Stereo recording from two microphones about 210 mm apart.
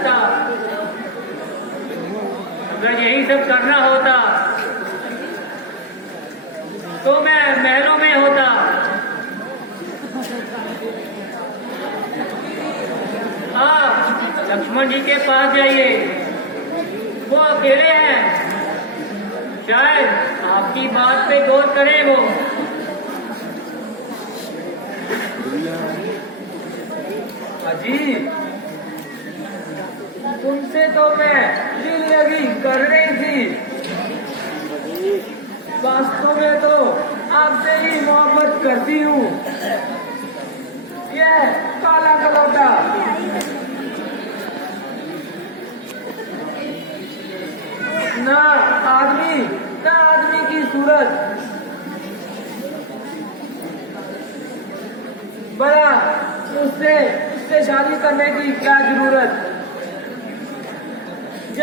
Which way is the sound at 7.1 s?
60° left (ahead or behind).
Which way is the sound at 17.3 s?
60° left (ahead or behind).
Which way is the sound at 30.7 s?
60° left (ahead or behind).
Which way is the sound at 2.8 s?
60° left (ahead or behind).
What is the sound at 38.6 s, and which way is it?
Speech, 60° left (ahead or behind).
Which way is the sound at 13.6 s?
60° left (ahead or behind).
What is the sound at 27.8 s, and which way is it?
Speech, 60° left (ahead or behind).